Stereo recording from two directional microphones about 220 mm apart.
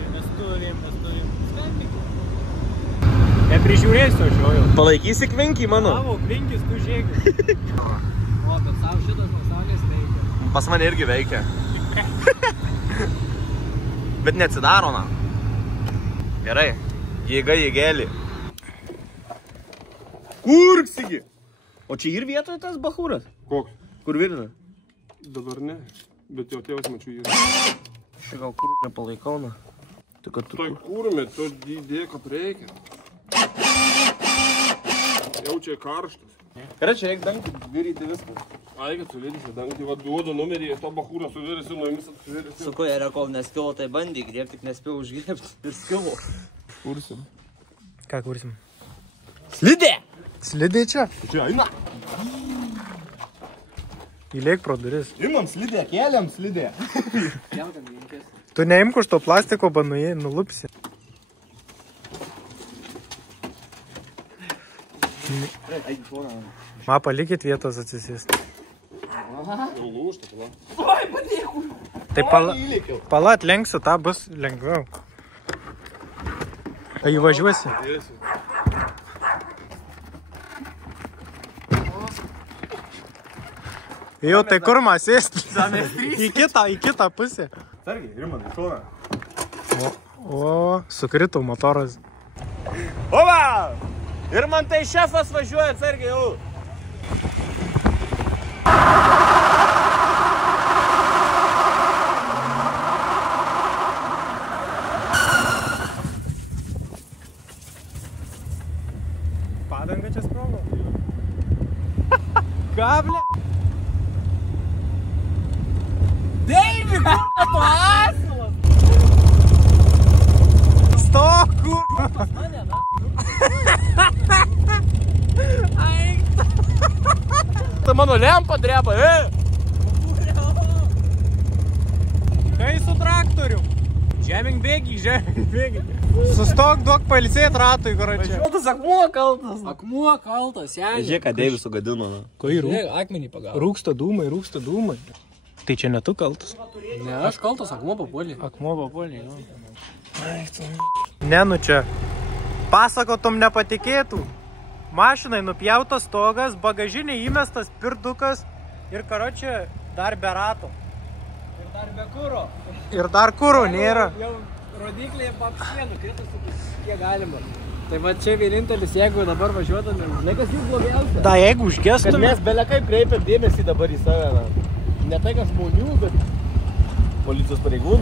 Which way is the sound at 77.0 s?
20° left (ahead or behind).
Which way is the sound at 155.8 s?
5° left (ahead or behind).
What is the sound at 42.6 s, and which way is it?
Speech, 20° right (ahead or behind).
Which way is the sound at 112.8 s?
Centre (ahead or behind).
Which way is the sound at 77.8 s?
45° left (ahead or behind).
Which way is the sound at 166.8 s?
40° left (ahead or behind).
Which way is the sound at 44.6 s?
20° right (ahead or behind).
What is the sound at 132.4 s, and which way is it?
Vehicle, 10° left (ahead or behind).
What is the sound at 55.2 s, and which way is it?
Speech, 30° left (ahead or behind).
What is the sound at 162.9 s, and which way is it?
A man's voice, 20° left (ahead or behind).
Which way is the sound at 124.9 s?
5° left (ahead or behind).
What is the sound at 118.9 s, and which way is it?
Vehicle, 5° left (ahead or behind).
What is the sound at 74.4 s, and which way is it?
Speech, 10° right (ahead or behind).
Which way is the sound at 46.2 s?
10° left (ahead or behind).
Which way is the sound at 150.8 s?
Centre (ahead or behind).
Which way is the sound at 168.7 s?
20° left (ahead or behind).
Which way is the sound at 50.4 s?
15° left (ahead or behind).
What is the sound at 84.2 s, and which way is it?
Speech, 15° left (ahead or behind).